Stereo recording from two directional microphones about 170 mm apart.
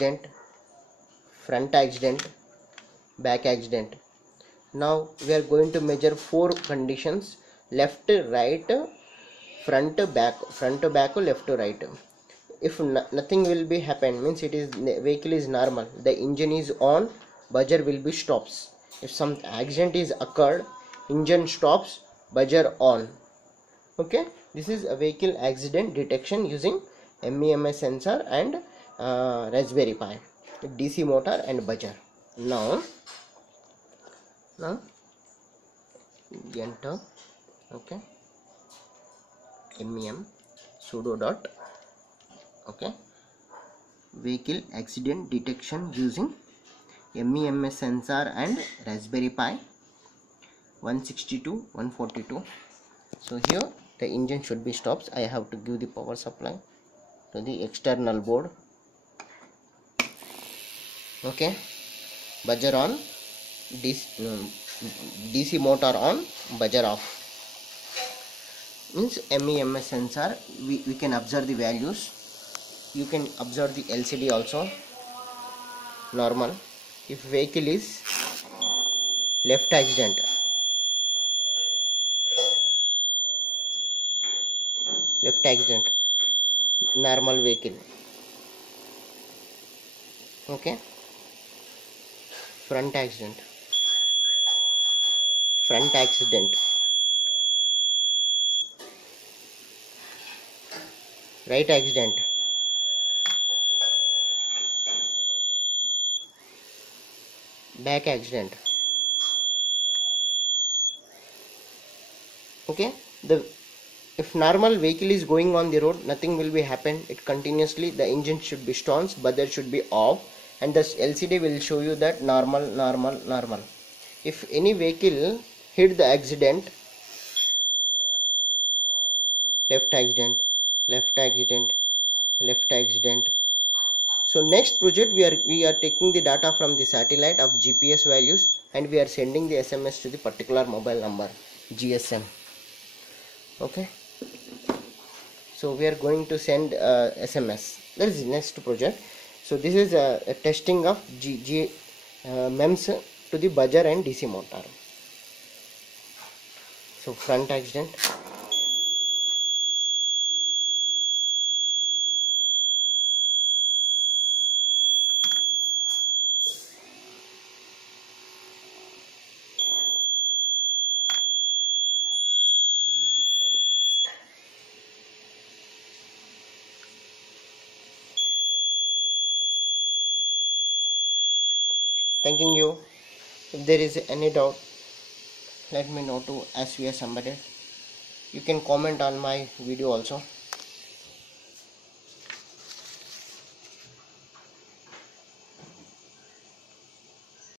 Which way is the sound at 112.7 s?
5° left (ahead or behind).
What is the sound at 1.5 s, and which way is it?
Speech, 5° right (ahead or behind).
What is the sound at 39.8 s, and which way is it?
Speech, centre (ahead or behind).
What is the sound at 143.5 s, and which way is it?
Speech, 10° left (ahead or behind).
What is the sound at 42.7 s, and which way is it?
Speech, 5° right (ahead or behind).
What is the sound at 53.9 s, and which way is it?
Speech, 5° left (ahead or behind).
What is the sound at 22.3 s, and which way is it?
Speech, centre (ahead or behind).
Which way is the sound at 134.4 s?
Centre (ahead or behind).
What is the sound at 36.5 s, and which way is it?
Speech, centre (ahead or behind).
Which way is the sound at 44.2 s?
Centre (ahead or behind).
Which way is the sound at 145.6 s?
5° left (ahead or behind).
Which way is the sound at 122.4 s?
10° left (ahead or behind).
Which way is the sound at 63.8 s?
5° right (ahead or behind).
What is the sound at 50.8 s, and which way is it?
Speech, 5° right (ahead or behind).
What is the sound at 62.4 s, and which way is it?
Speech, 25° left (ahead or behind).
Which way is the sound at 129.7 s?
5° left (ahead or behind).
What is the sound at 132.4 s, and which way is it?
Speech, 5° left (ahead or behind).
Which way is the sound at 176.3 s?
Centre (ahead or behind).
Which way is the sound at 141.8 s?
45° left (ahead or behind).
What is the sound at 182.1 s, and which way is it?
Speech, 5° left (ahead or behind).